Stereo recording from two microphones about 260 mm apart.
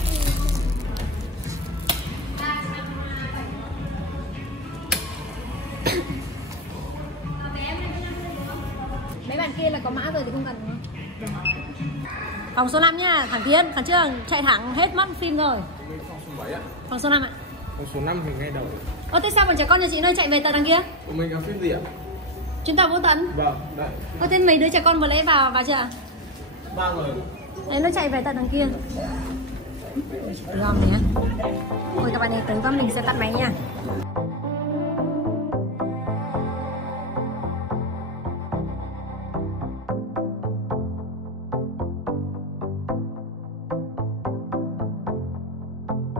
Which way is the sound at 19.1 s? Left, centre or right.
Right.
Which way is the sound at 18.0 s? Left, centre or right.
Right.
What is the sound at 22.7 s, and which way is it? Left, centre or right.
A woman's voice, right.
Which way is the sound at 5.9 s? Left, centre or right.
Right.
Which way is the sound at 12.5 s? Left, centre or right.
Centre.